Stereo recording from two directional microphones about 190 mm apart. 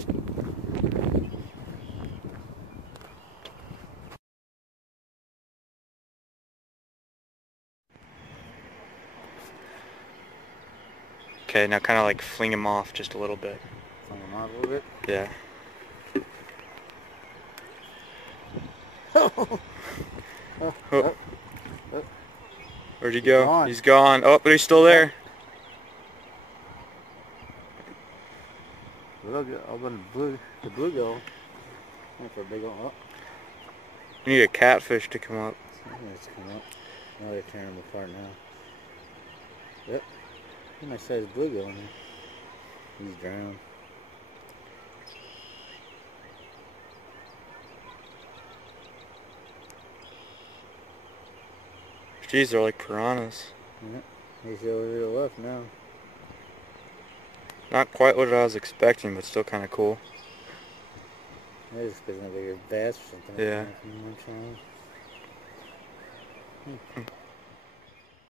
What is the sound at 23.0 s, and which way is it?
Speech, centre (ahead or behind).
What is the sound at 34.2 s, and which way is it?
Speech, centre (ahead or behind).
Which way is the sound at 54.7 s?
30° left (ahead or behind).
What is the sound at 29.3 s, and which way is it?
Speech, 30° left (ahead or behind).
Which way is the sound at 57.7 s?
5° right (ahead or behind).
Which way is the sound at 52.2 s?
5° right (ahead or behind).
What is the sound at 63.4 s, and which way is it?
Speech, 5° right (ahead or behind).